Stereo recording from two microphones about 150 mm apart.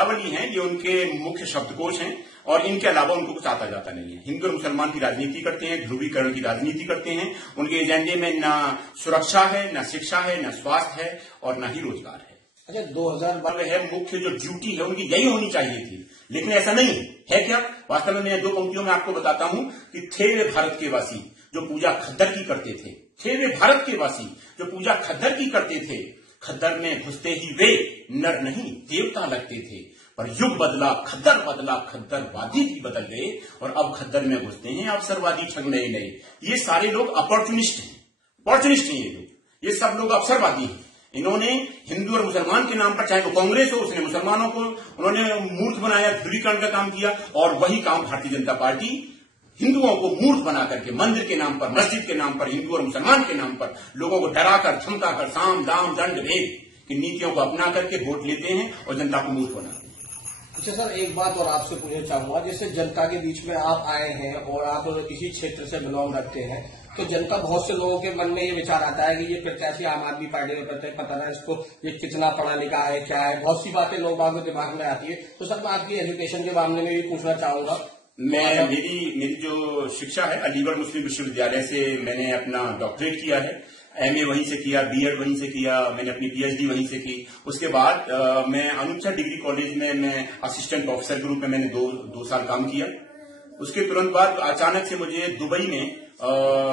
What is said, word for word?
शब्दावली हैं, ये उनके मुख्य शब्दकोश हैं और इनके अलावा उनको कुछ आता जाता नहीं है। हिंदू और मुसलमान की राजनीति करते हैं, ध्रुवीकरण की राजनीति करते हैं। उनके एजेंडे में न सुरक्षा है, न शिक्षा है, न स्वास्थ्य है और न ही रोजगार है। अच्छा, दो हजार बारह है मुख्य जो ड्यूटी है उनकी यही होनी चाहिए थी, लेकिन ऐसा नहीं है। क्या वास्तव में मैं दो पंक्तियों में आपको बताता हूं कि थे वे भारत के वासी जो पूजा खद्दर की करते थे, थे वे भारत के वासी जो पूजा खद्दर की करते थे। खद्दर में घुसते ही वे नर नहीं देवता लगते थे, पर युग बदला, खद्दर बदला, खद्दरवादी भी बदल गए और अब खद्दर में घुसते हैं अवसरवादी ठग नए नए। ये सारे लोग अपॉर्चुनिस्ट हैं, अपॉर्चुनिस्ट हैं ये लोग, ये सब लोग अवसरवादी हैं। इन्होंने हिंदू और मुसलमान के नाम पर, चाहे वो कांग्रेस हो, उसने मुसलमानों को उन्होंने मूर्ख बनाया, ध्रुवीकरण का काम किया और वही काम भारतीय जनता पार्टी हिंदुओं को मूर्ख बना करके मंदिर के नाम पर, मस्जिद के नाम पर, हिंदू और मुसलमान के नाम पर लोगों को डराकर, धमकाकर, साम दाम दंड भेद की नीतियों को अपना करके वोट लेते हैं और जनता को मूर्ख बनाते हैं। अच्छा सर, एक बात और आपसे पूछना चाहूंगा, जैसे जनता के बीच में आप आए हैं और आप इसी क्षेत्र से बिलोंग रखते हैं, तो जनता, बहुत से लोगों के मन में ये विचार आता है कि ये प्रत्याशी आम आदमी पार्टी में करते हैं, पता नहीं इसको ये कितना पढ़ा लिखा है, क्या है, बहुत सी बातें लोग बाग दिमाग में आती है। तो सर मैं आपकी एजुकेशन के मामले में भी पूछना चाहूंगा। मैं मेरी मेरी जो शिक्षा है अलीगढ़ मुस्लिम विश्वविद्यालय से मैंने अपना डॉक्टरेट किया है, एमए वहीं से किया, बीएड वहीं से किया, मैंने अपनी पीएचडी वहीं से की। उसके बाद आ, मैं अनुच्छेद डिग्री कॉलेज में मैं असिस्टेंट प्रोफेसर के रूप में मैंने दो दो साल काम किया। उसके तुरंत बाद अचानक से मुझे दुबई में आ,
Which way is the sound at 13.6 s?
Centre (ahead or behind).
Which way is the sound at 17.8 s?
Centre (ahead or behind).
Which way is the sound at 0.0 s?
Centre (ahead or behind).